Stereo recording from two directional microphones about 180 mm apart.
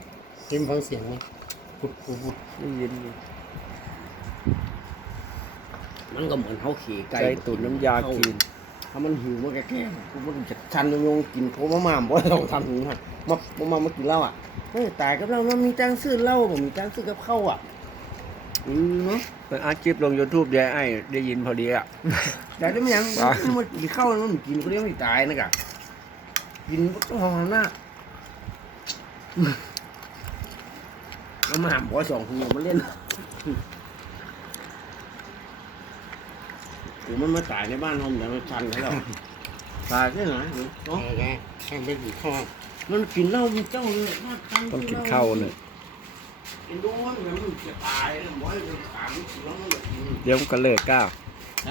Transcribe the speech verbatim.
ซิมฟังเสียงไหมปุดปุดปุดเย็นมันก็เหมือนเขาขี่ไก่ตุ๋นน้ำยากินถ้ามันหิวมันแก่ๆมันจะชันยงกินโคมะม่ามบ่ต้องทำอย่างนี้ฮะมามามากินเหล้าอ่ะเฮ้ยตายกับเรามันมีจ้างซื้อเหล้าผมมีจ้างซื้อกับข้าวอ่ะอืมเนาะเป็นอาชีพลงยูทูบได้ไอ้ได้ยินพอดีอ่ะแต่ได้ไม่ยังมันกินข้าวมันกินก็เรียกไม่ตายนะกะกินต้องหอมหน้าแล้วมาหามบ่สองคนมาเล่นผมมันมาตายในบ้านผมแต่มันชันให้เราตายได้ไหนเนาะแกแค่ไม่กินข้าวมันกินเหล้ามันเจ้าเลยต้องกินข้าวเลยกินด้วยมันจะตายเลยบ่อยมันขาดแล้วมันเดี๋ยวมันก็เลิกก้าว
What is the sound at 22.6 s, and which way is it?
Speech, 15° left (ahead or behind).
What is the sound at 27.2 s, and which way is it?
Speech, 25° left (ahead or behind).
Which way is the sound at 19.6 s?
Centre (ahead or behind).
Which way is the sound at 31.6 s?
20° left (ahead or behind).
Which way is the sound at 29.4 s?
20° left (ahead or behind).